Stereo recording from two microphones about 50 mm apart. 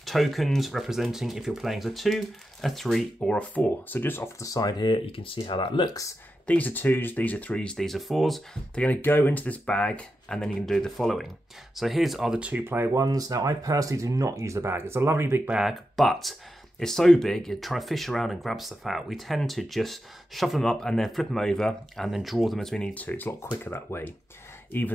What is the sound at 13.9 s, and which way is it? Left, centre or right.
Speech, right.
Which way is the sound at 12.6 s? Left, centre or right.
Right.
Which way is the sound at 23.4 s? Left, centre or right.
Left.